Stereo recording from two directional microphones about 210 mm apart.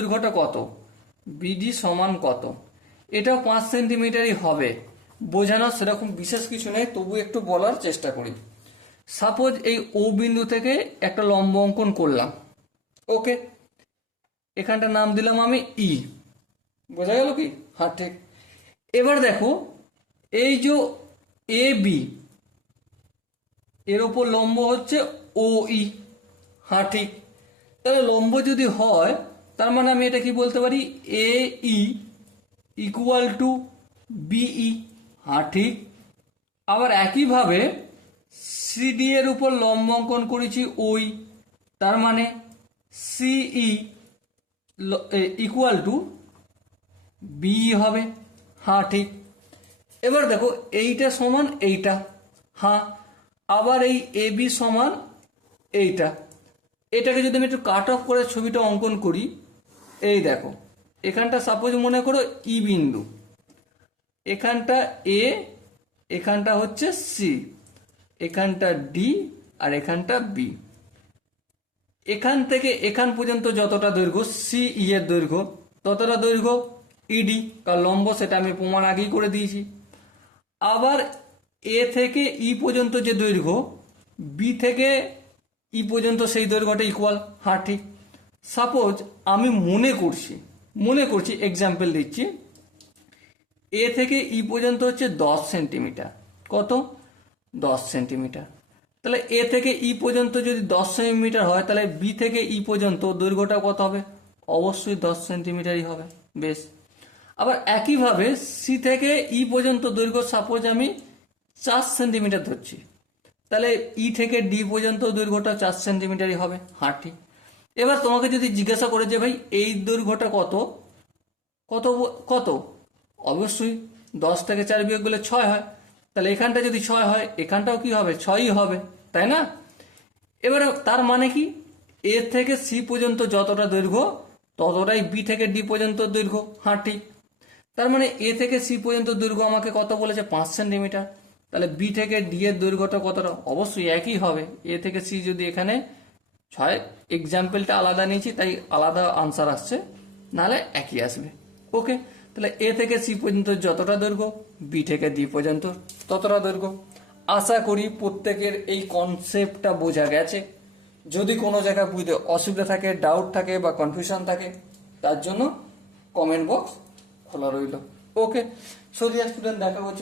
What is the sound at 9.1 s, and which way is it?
Speech, 45° left (ahead or behind).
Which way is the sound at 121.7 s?
35° left (ahead or behind).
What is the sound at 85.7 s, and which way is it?
Speech, 35° left (ahead or behind).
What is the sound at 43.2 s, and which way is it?
Speech, 40° left (ahead or behind).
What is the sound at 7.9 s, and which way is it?
Speech, 30° left (ahead or behind).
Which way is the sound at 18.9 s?
40° left (ahead or behind).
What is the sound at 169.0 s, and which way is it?
A man's voice, 20° left (ahead or behind).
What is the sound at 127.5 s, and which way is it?
A man's voice, 30° left (ahead or behind).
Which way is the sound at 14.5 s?
45° left (ahead or behind).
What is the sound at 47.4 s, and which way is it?
Speech, 40° left (ahead or behind).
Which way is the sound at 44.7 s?
40° left (ahead or behind).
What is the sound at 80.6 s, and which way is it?
Speech, 35° left (ahead or behind).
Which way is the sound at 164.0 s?
15° left (ahead or behind).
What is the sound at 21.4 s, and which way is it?
A man's voice, 40° left (ahead or behind).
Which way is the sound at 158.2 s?
20° left (ahead or behind).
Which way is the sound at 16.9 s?
30° left (ahead or behind).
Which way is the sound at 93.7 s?
30° left (ahead or behind).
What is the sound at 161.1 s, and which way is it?
A man's voice, 25° left (ahead or behind).